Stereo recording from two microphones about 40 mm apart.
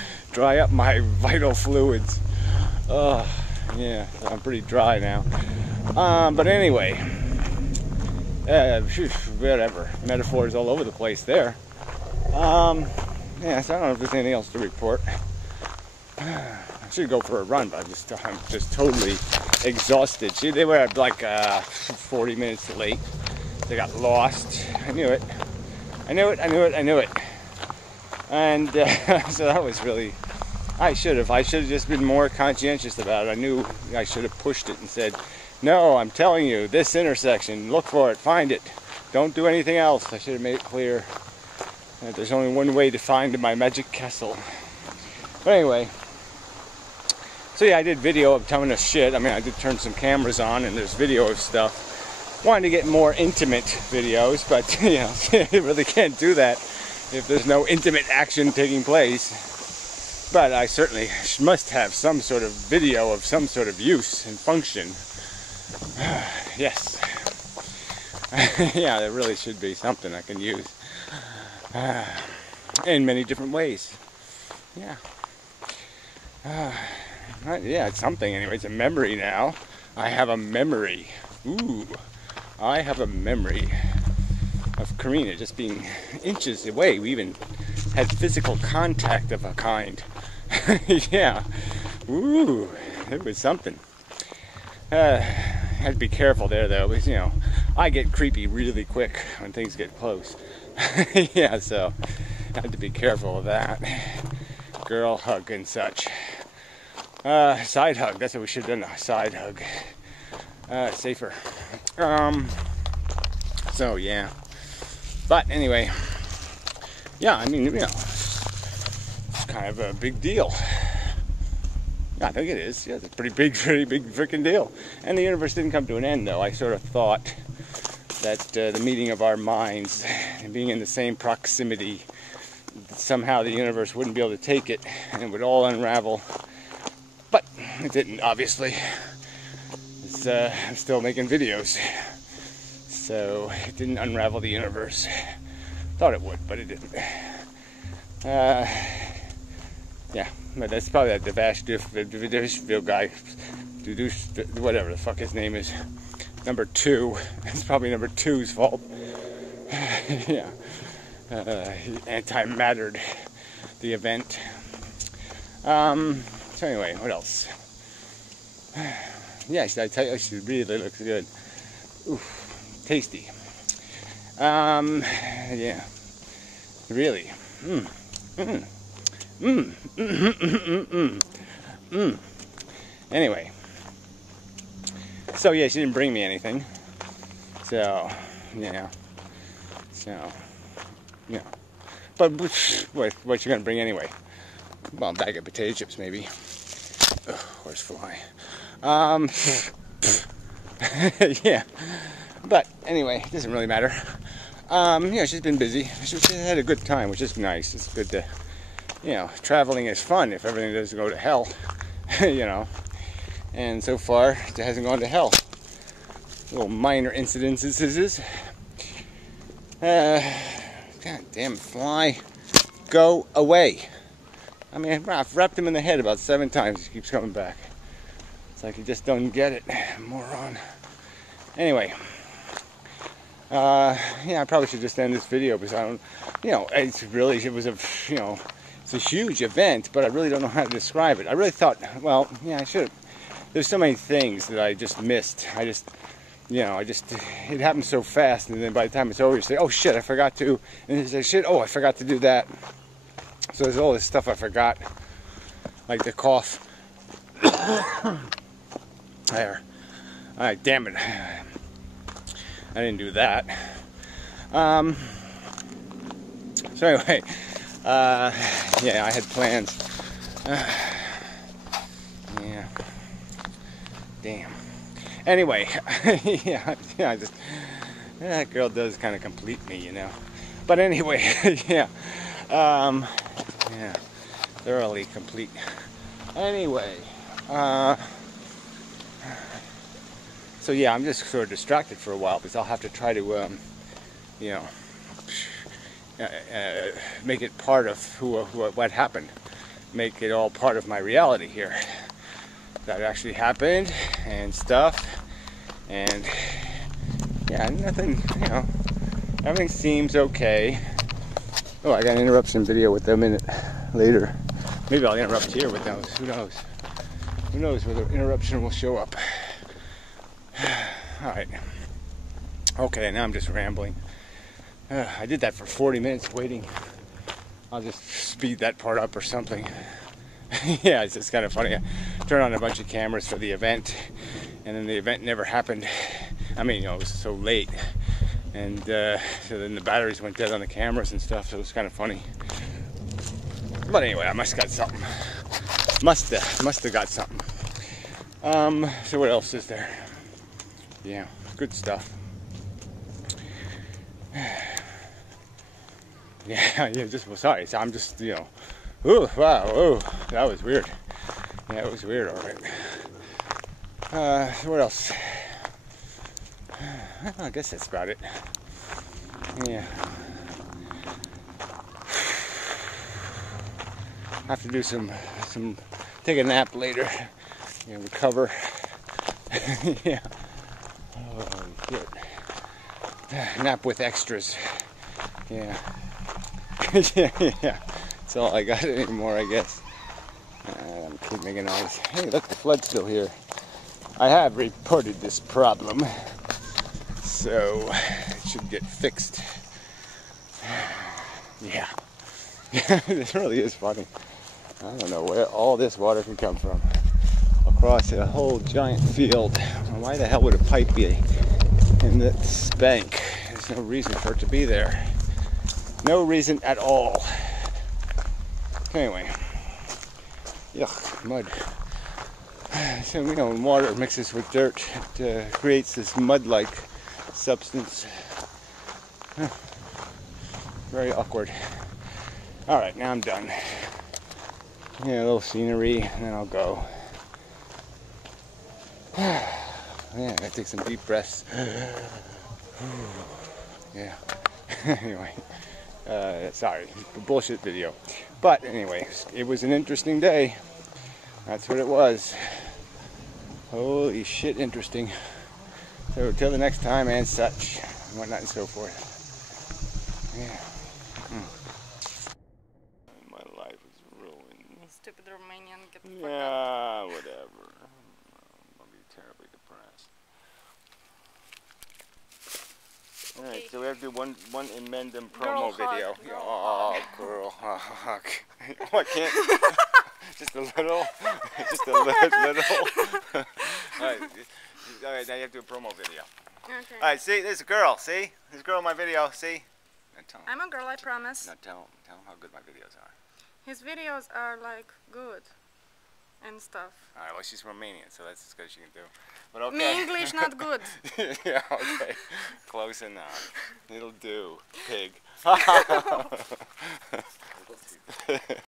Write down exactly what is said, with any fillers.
dry up my vital fluids. Oh, yeah, I'm pretty dry now. Um, but anyway, uh, whatever. Metaphors all over the place there. Um, yeah, so I don't know if there's anything else to report. I should go for a run, but I'm just, I'm just totally exhausted. See, they were like uh, forty minutes late. They got lost. I knew it. I knew it. I knew it. I knew it. And uh, so that was really. I should have. I should have just been more conscientious about it. I knew I should have pushed it and said, "No, I'm telling you, this intersection. Look for it. Find it. Don't do anything else." I should have made it clear that there's only one way to find my magic castle. But anyway. So yeah, I did video of ton of shit. I mean, I did turn some cameras on, and there's video of stuff. Wanted to get more intimate videos, but you know, you really can't do that if there's no intimate action taking place. But I certainly must have some sort of video of some sort of use and function. Yes. Yeah, there really should be something I can use in many different ways. Yeah. Uh, yeah, it's something anyway. It's a memory now. I have a memory. Ooh. I have a memory of Karina just being inches away. We even had physical contact of a kind. Yeah. Ooh. It was something. Uh, I had to be careful there though, because you know, I get creepy really quick when things get close. Yeah, so I had to be careful of that. Girl hug and such. Uh, side hug. That's what we should have done. A side hug. Uh, safer. Um. So yeah. But anyway. Yeah. I mean, you know, it's kind of a big deal. Yeah, I think it is. Yeah, it's a pretty big, pretty big freaking deal. And the universe didn't come to an end, though. I sort of thought that uh, the meeting of our minds, being in the same proximity, somehow the universe wouldn't be able to take it, and it would all unravel. But it didn't, obviously. It's, uh, I'm still making videos, so it didn't unravel the universe. Thought it would, but it didn't. Uh, yeah, but that's probably that Devash Devashville guy, whatever the fuck his name is. Number two. It's probably number two's fault. Yeah. Uh, he anti-mattered the event. Um, so anyway, what else? Yeah, I tell you, she really looks good. Oof, tasty. Um, yeah, really. Mmm, mmm, mmm, mmm, mmm, mmm, mmm. Anyway, so yeah, she didn't bring me anything. So, yeah, so. Yeah, but what, what's you gonna bring anyway? Well, a bag of potato chips maybe. Ugh, horsefly. Um, yeah, but anyway, it doesn't really matter. Um, yeah, she's been busy. She, she had a good time, which is nice. It's good to, you know, traveling is fun if everything doesn't go to hell, you know. And so far, it hasn't gone to hell. Little minor incidences. Uh. God damn fly. Go away. I mean, I've wrapped him in the head about seven times. He keeps coming back. It's like he just doesn't get it. Moron. Anyway. Uh, yeah, I probably should just end this video because I don't, you know, it's really, it was a, you know, it's a huge event, but I really don't know how to describe it. I really thought, well, yeah, I should have. There's so many things that I just missed. I just... You know, I just, it happened so fast, and then by the time it's over, you say, oh shit, I forgot to, and you say, shit, oh, I forgot to do that. So there's all this stuff I forgot, like the cough. There. Alright, damn it. I didn't do that. Um, so anyway, uh, yeah, I had plans. Uh, yeah. Damn. Anyway, yeah, yeah, I just, that girl does kind of complete me, you know. But anyway, yeah, um, yeah, thoroughly complete. Anyway, uh, so yeah, I'm just sort of distracted for a while because I'll have to try to, um, you know, uh, uh, make it part of who, who, what happened. Make it all part of my reality here. That actually happened and stuff. And yeah, nothing, you know, everything seems okay. Oh, I got an interruption video with them a minute later. Maybe I'll interrupt here with those. Who knows? Who knows whether interruption will show up. Alright. Okay, now I'm just rambling. Uh, I did that for forty minutes waiting. I'll just speed that part up or something. Yeah, it's just kind of funny. I turned on a bunch of cameras for the event, and then the event never happened. I mean, you know, it was so late. And uh, so then the batteries went dead on the cameras and stuff, so it was kind of funny. But anyway, I must have got something. Must have, must have got something. Um, so what else is there? Yeah, good stuff. Yeah, yeah, just, well, sorry, so I'm just, you know, ooh, wow, oh, that was weird. Yeah, it was weird, alright. Uh, what else? I guess that's about it. Yeah. I have to do some, some, take a nap later, you know, recover. Yeah. Oh, shit. Nap with extras. Yeah. Yeah, yeah. That's all I got anymore, I guess. Uh, I'm keep making noise. Hey, look, the flood's still here. I have reported this problem, so it should get fixed. Yeah. This really is funny. I don't know where all this water can come from. Across a whole giant field. Why the hell would a pipe be in this bank? There's no reason for it to be there. No reason at all. Anyway. Yuck, mud. So, you know, when water mixes with dirt, it uh, creates this mud-like substance. Huh. Very awkward. Alright, now I'm done. Yeah, a little scenery, and then I'll go. Yeah, I gotta take some deep breaths. Yeah. Anyway. Uh, sorry, bullshit video. But anyway, it was an interesting day. That's what it was. Holy shit, interesting. So till the next time and such, and whatnot and so forth. Yeah. Mm. My life is ruined. Stupid Romanian, get the fuck yeah, out. Whatever. I'll be terribly depressed. Okay. Alright, so we have to do one one Emendum promo girl video. Hug, girl oh, hug. girl hug. Oh, I can't. Just a little. Just a little. little. Alright, alright, now you have to do a promo video. Okay. Alright, see, there's a girl. See, there's a girl in my video. See. Now tell him. I'm a girl, I promise. Now tell him. Tell him how good my videos are. His videos are like good. And stuff. Alright, well, she's Romanian, so that's as good as you can do. But okay. Me English not good. Yeah, okay. Close enough. It'll do, pig.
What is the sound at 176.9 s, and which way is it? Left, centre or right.
Speech, right.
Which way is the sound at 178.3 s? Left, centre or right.
Right.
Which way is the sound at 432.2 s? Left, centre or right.
Right.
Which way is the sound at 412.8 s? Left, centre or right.
Left.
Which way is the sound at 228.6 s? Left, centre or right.
Right.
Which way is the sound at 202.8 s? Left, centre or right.
Centre.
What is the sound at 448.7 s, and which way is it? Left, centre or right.
Speech, right.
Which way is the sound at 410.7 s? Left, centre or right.
Left.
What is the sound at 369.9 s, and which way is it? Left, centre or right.
Walk, right.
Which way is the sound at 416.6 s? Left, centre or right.
Right.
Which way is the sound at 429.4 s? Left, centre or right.
Right.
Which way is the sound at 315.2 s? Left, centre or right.
Right.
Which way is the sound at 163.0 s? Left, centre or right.
Right.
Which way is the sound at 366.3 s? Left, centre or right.
Right.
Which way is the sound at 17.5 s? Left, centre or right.
Right.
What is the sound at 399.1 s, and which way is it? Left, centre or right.
Speech, right.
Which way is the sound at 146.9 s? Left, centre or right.
Right.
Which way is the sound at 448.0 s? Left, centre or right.
Right.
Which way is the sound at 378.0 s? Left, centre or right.
Right.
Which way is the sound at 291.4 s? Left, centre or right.
Centre.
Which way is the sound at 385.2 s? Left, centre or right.
Right.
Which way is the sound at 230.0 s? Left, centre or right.
Right.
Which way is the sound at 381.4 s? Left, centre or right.
Right.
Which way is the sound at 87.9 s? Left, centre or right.
Right.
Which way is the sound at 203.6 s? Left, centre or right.
Right.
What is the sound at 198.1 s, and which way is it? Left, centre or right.
Speech, right.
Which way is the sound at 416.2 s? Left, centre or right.
Right.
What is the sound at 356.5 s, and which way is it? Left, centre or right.
Speech, right.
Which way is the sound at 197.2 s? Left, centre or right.
Centre.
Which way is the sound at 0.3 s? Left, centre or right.
Right.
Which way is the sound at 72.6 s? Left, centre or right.
Centre.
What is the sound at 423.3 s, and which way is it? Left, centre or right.
Speech, right.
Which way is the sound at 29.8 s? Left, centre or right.
Right.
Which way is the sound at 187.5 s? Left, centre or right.
Right.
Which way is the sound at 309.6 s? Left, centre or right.
Right.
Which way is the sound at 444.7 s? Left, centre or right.
Right.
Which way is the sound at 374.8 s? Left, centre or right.
Right.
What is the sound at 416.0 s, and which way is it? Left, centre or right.
Speech, right.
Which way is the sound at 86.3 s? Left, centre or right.
Centre.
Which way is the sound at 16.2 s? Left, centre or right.
Right.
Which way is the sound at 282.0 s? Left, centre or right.
Centre.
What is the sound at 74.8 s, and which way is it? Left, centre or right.
Walk, centre.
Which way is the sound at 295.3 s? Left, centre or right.
Centre.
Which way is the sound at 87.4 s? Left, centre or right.
Centre.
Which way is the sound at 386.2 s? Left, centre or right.
Right.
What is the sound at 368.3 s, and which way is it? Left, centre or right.
Walk, right.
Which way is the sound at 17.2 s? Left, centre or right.
Right.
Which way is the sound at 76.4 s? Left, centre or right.
Centre.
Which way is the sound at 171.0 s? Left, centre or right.
Right.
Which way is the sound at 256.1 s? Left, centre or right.
Right.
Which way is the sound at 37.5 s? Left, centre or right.
Centre.